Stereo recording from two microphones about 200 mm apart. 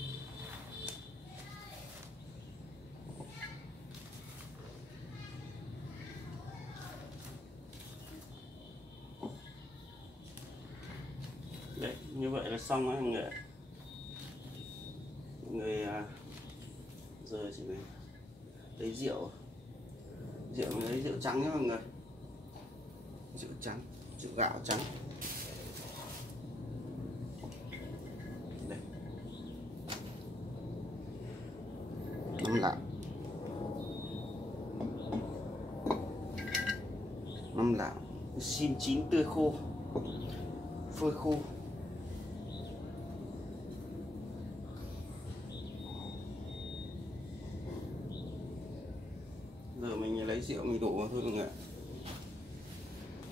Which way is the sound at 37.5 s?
15° right (ahead or behind).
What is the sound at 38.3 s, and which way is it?
Speech, centre (ahead or behind).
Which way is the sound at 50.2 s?
25° right (ahead or behind).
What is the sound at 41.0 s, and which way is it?
Speech, centre (ahead or behind).